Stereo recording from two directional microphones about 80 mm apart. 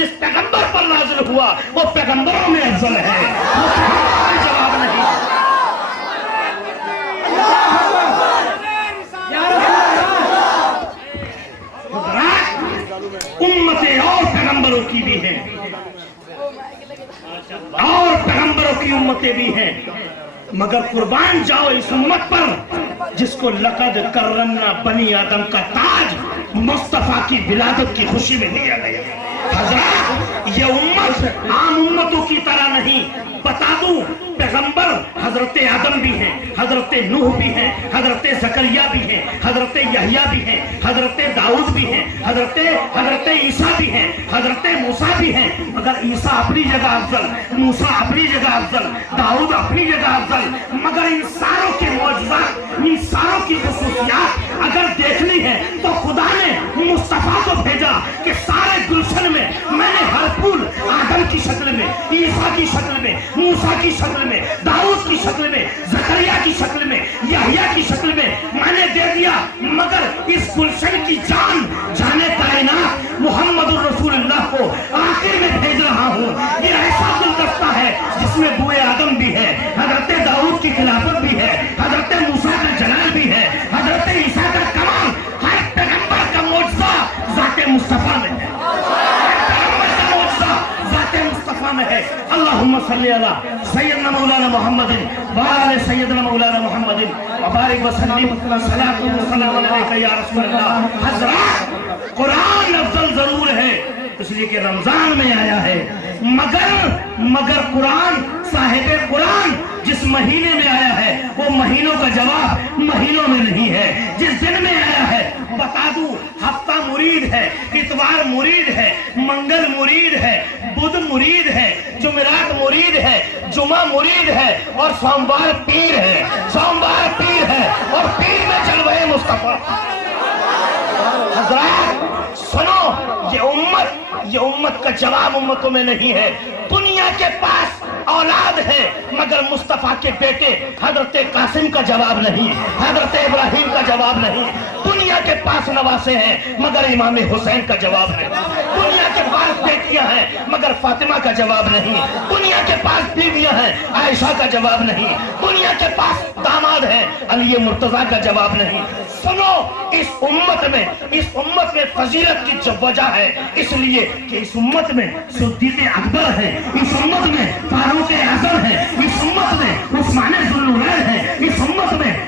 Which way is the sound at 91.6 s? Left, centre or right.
Left.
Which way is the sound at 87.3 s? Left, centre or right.
Left.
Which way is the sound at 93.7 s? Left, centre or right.
Left.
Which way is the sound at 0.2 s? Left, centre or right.
Left.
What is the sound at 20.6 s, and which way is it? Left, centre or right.
A man's voice, left.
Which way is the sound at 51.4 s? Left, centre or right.
Left.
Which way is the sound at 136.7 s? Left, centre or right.
Left.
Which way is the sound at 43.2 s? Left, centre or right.
Left.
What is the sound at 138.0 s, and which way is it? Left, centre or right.
A man's voice, left.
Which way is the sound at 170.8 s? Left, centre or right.
Left.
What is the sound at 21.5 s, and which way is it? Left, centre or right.
A man's voice, left.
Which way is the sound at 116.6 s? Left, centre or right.
Left.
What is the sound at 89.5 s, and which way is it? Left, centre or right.
Music, left.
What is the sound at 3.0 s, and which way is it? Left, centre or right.
A man's voice, left.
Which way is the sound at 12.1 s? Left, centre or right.
Left.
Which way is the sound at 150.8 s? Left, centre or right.
Left.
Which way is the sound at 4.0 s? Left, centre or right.
Left.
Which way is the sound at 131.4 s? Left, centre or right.
Left.